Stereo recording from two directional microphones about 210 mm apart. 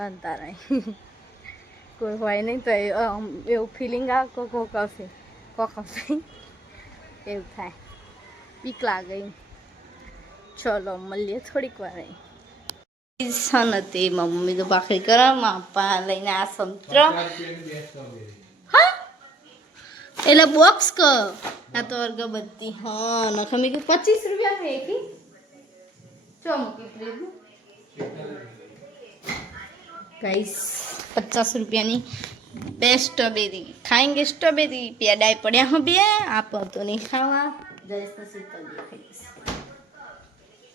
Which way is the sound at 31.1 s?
10° left (ahead or behind).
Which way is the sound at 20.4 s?
20° left (ahead or behind).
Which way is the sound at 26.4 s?
10° left (ahead or behind).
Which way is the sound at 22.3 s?
25° left (ahead or behind).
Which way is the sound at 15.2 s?
5° left (ahead or behind).